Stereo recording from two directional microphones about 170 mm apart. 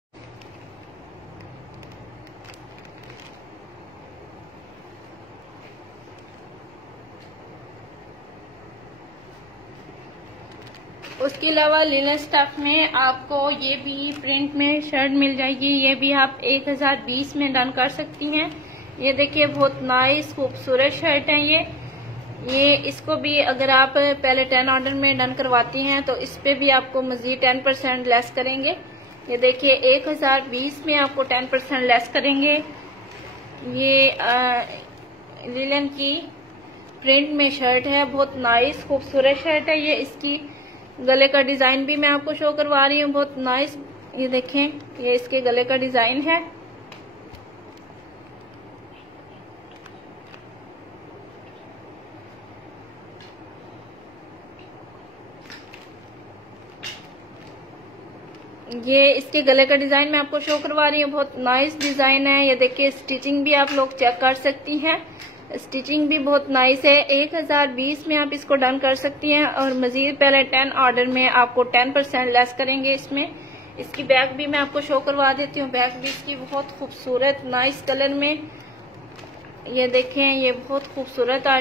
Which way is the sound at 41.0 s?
15° right (ahead or behind).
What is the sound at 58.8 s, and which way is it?
A woman's voice, 15° right (ahead or behind).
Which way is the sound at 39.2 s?
Centre (ahead or behind).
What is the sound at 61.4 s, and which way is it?
A woman's voice, 15° right (ahead or behind).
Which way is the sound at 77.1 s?
20° right (ahead or behind).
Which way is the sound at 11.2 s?
20° right (ahead or behind).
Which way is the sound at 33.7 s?
15° right (ahead or behind).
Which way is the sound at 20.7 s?
15° right (ahead or behind).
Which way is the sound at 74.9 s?
15° right (ahead or behind).